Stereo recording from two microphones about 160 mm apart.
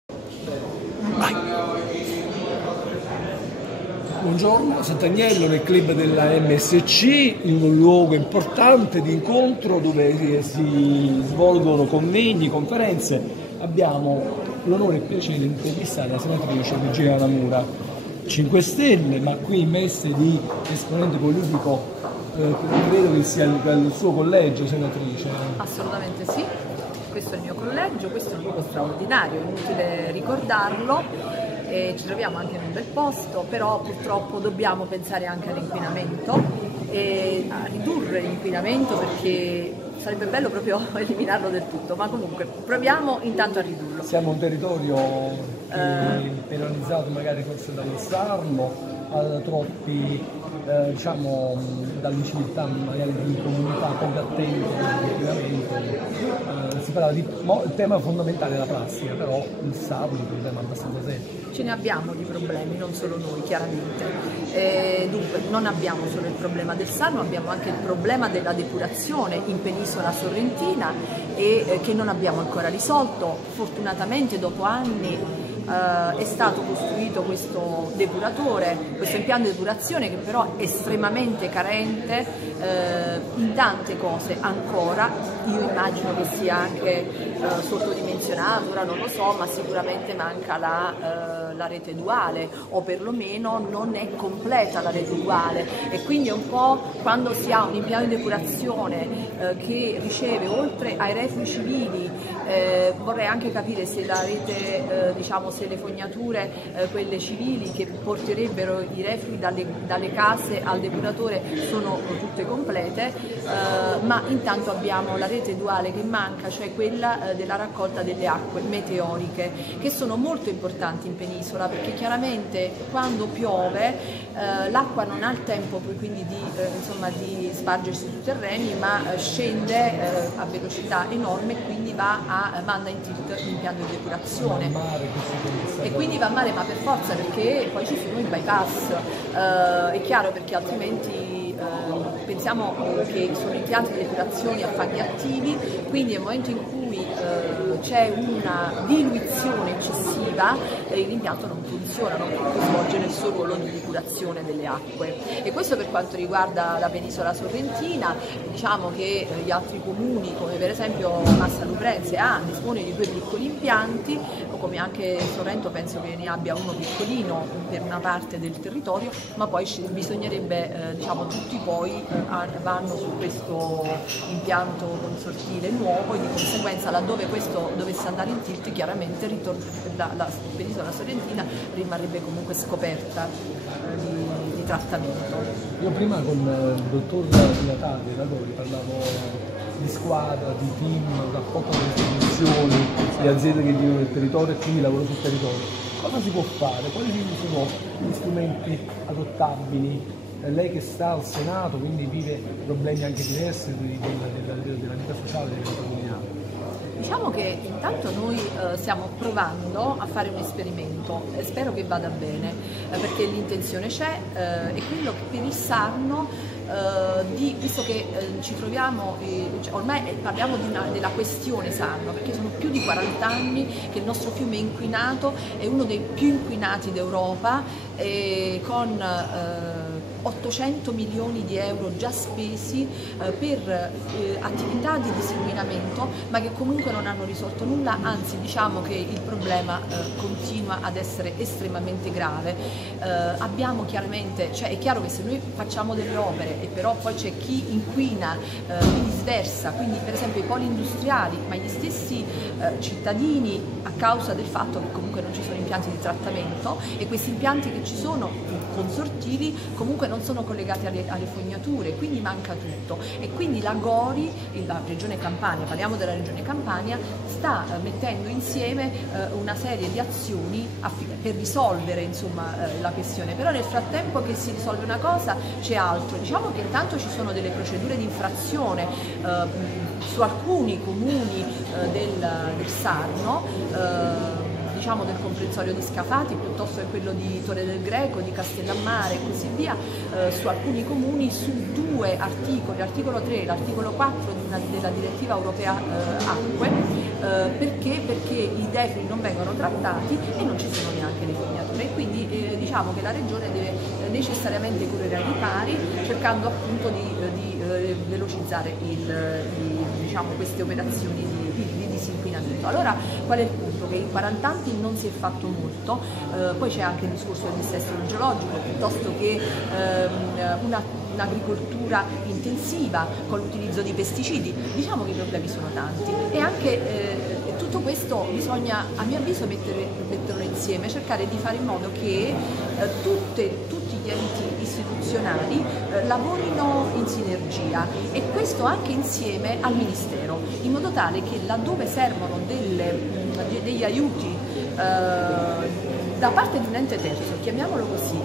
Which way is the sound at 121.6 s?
10° right (ahead or behind).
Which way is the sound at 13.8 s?
50° left (ahead or behind).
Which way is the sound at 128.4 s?
10° right (ahead or behind).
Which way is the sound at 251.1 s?
5° right (ahead or behind).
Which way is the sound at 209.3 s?
5° right (ahead or behind).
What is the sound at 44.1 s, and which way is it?
Speech, 20° left (ahead or behind).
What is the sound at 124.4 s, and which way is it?
Speech, 10° right (ahead or behind).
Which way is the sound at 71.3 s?
15° right (ahead or behind).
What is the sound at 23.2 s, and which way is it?
Speech, 25° left (ahead or behind).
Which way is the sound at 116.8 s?
10° right (ahead or behind).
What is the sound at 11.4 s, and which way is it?
A man's voice, 40° left (ahead or behind).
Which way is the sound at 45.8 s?
15° right (ahead or behind).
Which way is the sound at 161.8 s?
5° right (ahead or behind).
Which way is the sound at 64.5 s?
15° right (ahead or behind).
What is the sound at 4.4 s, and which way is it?
A man's voice, 80° left.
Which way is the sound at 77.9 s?
10° right (ahead or behind).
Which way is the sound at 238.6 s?
5° right (ahead or behind).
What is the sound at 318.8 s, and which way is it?
Speech, 15° right (ahead or behind).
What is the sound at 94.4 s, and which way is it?
A woman's voice, 15° right (ahead or behind).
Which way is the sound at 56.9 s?
15° left (ahead or behind).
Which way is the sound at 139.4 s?
10° right (ahead or behind).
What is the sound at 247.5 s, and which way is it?
A woman's voice, 5° right (ahead or behind).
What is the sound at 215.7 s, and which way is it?
A woman's voice, 10° right (ahead or behind).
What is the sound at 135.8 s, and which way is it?
Speech, 10° right (ahead or behind).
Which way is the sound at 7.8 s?
45° left (ahead or behind).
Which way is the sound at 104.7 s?
15° right (ahead or behind).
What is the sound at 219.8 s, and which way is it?
A woman's voice, 10° right (ahead or behind).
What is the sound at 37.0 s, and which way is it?
Speech, 10° right (ahead or behind).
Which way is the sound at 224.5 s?
5° right (ahead or behind).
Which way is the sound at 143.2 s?
10° right (ahead or behind).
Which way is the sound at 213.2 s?
5° right (ahead or behind).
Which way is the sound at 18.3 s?
50° left (ahead or behind).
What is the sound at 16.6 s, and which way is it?
A man's voice, 55° left (ahead or behind).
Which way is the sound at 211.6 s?
5° right (ahead or behind).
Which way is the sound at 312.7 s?
10° right (ahead or behind).